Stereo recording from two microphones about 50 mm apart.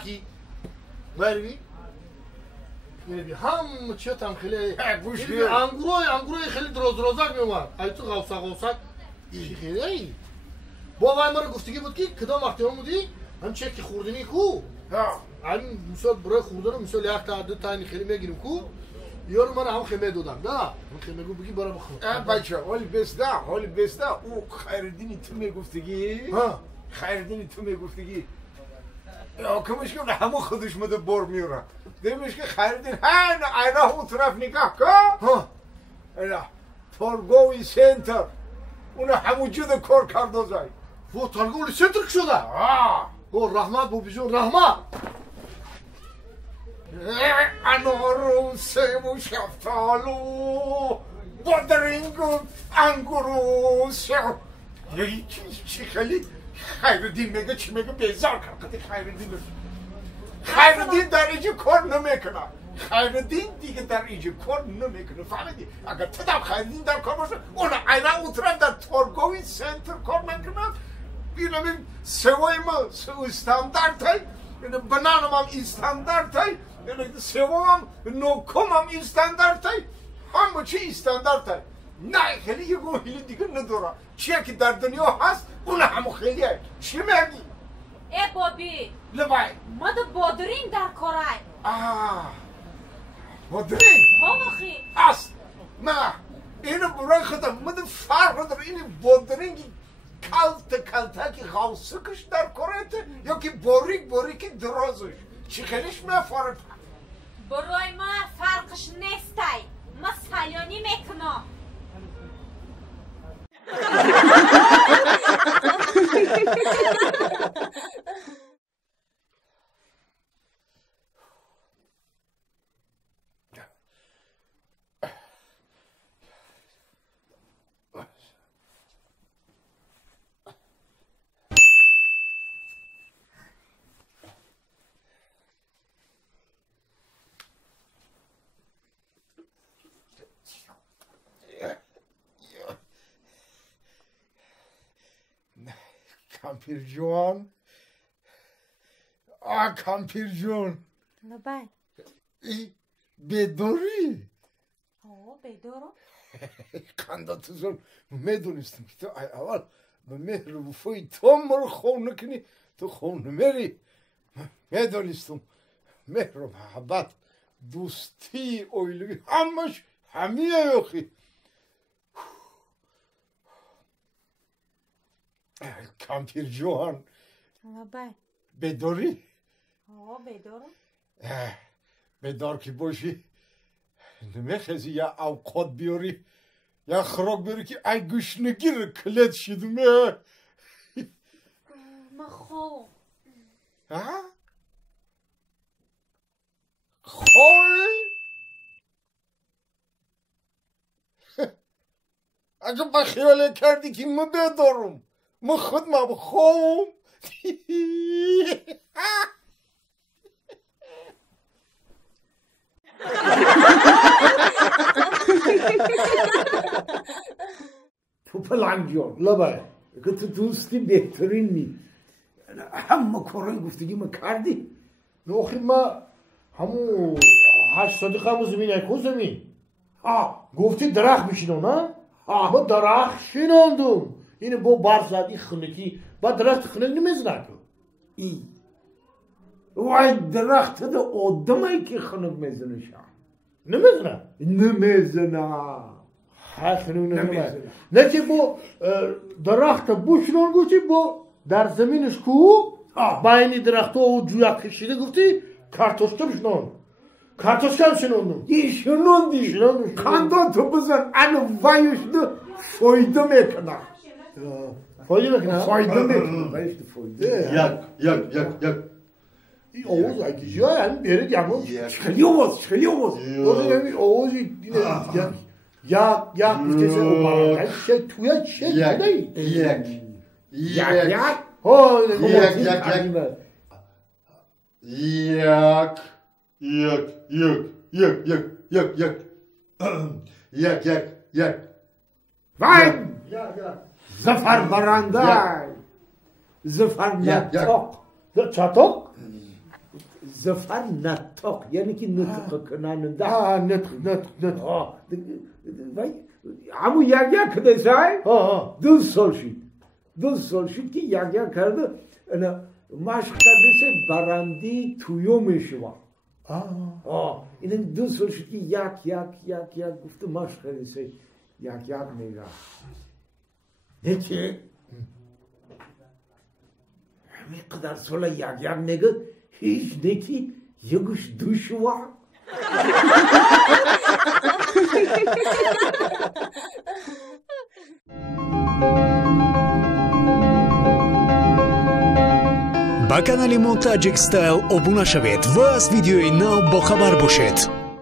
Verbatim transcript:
qui oui il dit ham چتام خیلی انگروی انگروی خیلی دروز دروزک میومد ایتو غوسا غوسا چی خیلی بابای من گفتی بود که کدام وقتی اومدی هم چکی خوردنی کو ها این مثلا برای خوردن مثلا یک تا دو تا این خیلی میگیریم کو یارو من هم خیمه دادم نه من خیمه گو بگی برای بخور اه بچه حالی بسته حالی بسته او خیردینی تو میگفتگی ها خیردینی تو میگفتگی یا کمش که همه خودش مده بار میورن دیمش که خیردین ها اینا اون طرف نگاه که ها اینا تارگوی سنتر اون هموجود کار کرده زای و تارگوی سنتر که شده آه او رحمت بو بیجون رحمت انارو سیب و شفتالو بادرنگ و انگور و سیب یکی چی خیلی خیردین میگه چی میگه بیزار کرد خیردین خیردین در اینجا کار نمیکنه خیردین دیگه در اینجا کار نمیکنه فهمیدی اگر تدام خیردین در کار باشه اون اینا اون طرف در تارگوی سنتر کار نکنه بیرم سوای ما سو استاندارد های بنانم هم استاندارد های سوام هم نوکم هم استاندارد های همه چی استاندارد های نه خیلی یه گوه خیلی دیگه نداره چیه که در دنیا هست اون همه خیلی های چی میگی؟ ای بابی لبای ما دو بادرین در کارای آه بادرین؟ ها بخی است نه اینو برای خودم ما دو فرق داره این بادرینگی کلت کلت که غوصکش در کارته یا که باریک باریک درازش چی خیلیش میفرد برای ما فرقش نیستی ما سالیانی میکنم کامپیر جوان آه کامپیر جون لبای ای بدوری آه بدورو خنده تو زن میدونستم که تو اول به مهر و وفای تو مرا خون نکنی تو خون نمیری میدونستم مهر و محبت دوستی اویلوی همش همیه یخی Kampir Johan. Labai. Bedori. O, bedoro. Bedor ki boshi. Nemexezi ya av kod biori. Ya xrok biori ki ay gushnegir klet shidme. Ma xo. Ha? Xol? Acaba xiyale kardi ki mi bedorum? Mi khud ma bkhom? تو پلنگیون لبای که تو دوستی بهترین می همه کارای گفتگی ما کردی نوخی ما همو هشت صدیقه همو زمین ایکون زمین ها گفتی درخت میشینون ها ما درخت شیناندم اینه با برزدی خنکی با درخت خنک نمیزنه که این وای درخت ده آدمایی که خنک میزنه شا نمیزنه نمیزنه نمیزنه نه که با درخت بوشنان گفتی با در زمینش کو بینی درخت ها و جویا کشیده گفتی کارتوشکه بشنان کارتوشکه هم شناندم این شناندی شناندم کندان تو بزن انو وایش ده فایده میکنه فایده میکنه؟ فایده میکنه یک یک یک یک این آواز اگه جای هم بیره دیگه خیلی آواز خیلی آواز آواز اینه دیگه یا یا گفته او برای چه توی چه دیگه یک یک یک ها یک یک یک یک یک یک یک یک یک یک وای زفر برنده زفر نطاق چطاق زفر نطاق یعنی که نطق کننده آه نطق نطق نطق وای همون یک یک کده سای دو سال شید دو سال شید که یک یک کرده مشق کردیسه برندی تویو میشوا آه این دو سال شید که یک یک یک یک گفته مشق کردیسه یک یک میگه نه که همین قدر ساله یک یک میگه هیچ نکی یکوش دوشوا با کانال ما تاجیک ستایل ابونا شوید و از ویدیوی نو با خبر باشید.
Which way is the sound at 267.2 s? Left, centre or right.
Right.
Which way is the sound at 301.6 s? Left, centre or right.
Right.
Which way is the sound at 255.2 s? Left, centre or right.
Right.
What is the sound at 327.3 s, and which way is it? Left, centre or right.
Speech, right.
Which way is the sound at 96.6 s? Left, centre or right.
Centre.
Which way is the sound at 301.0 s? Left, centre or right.
Right.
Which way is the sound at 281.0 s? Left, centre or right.
Right.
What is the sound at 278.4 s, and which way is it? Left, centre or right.
Speech, right.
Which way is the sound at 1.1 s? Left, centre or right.
Centre.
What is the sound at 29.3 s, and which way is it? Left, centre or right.
A man's voice, centre.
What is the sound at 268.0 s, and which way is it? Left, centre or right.
Speech, centre.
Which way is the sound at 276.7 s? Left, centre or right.
Right.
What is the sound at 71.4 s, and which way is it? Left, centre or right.
A woman's voice, centre.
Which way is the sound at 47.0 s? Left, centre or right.
Centre.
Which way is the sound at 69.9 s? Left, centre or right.
Centre.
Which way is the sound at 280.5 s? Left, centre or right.
Centre.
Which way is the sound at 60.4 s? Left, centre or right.
Centre.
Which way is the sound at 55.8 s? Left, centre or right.
Centre.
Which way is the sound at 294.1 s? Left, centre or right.
Right.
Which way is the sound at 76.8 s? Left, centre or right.
Left.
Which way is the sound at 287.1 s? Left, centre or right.
Centre.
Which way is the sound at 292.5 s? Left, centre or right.
Right.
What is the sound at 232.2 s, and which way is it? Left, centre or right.
A man's voice, right.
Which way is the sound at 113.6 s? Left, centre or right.
Centre.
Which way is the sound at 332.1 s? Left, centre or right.
Centre.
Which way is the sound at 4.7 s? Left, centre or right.
Centre.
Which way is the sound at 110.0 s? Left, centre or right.
Centre.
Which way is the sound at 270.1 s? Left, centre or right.
Right.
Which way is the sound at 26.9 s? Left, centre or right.
Centre.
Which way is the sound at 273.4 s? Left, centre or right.
Right.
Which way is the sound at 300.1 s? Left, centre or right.
Right.